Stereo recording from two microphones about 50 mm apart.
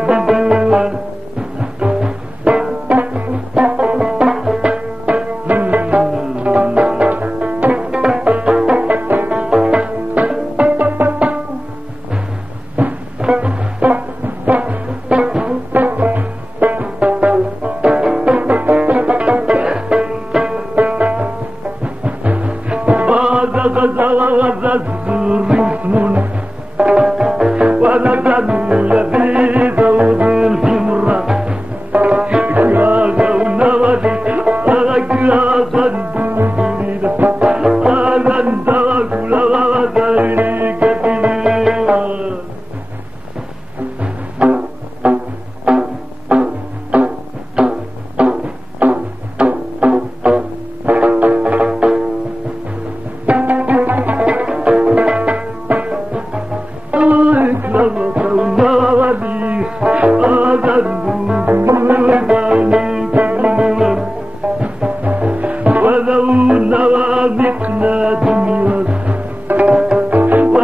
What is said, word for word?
ولو نوامقنا دمياط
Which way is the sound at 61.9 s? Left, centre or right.
Right.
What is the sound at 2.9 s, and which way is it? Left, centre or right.
Music, right.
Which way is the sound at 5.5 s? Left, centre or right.
Right.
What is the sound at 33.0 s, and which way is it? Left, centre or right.
Music, right.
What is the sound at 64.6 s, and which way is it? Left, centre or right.
Music, right.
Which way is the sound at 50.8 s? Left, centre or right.
Right.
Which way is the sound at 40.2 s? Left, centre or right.
Right.